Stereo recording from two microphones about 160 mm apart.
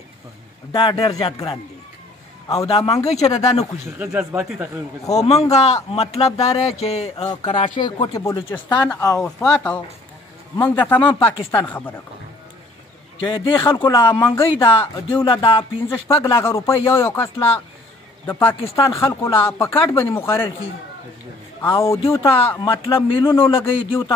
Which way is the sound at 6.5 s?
40° left (ahead or behind).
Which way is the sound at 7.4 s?
30° left (ahead or behind).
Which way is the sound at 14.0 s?
20° left (ahead or behind).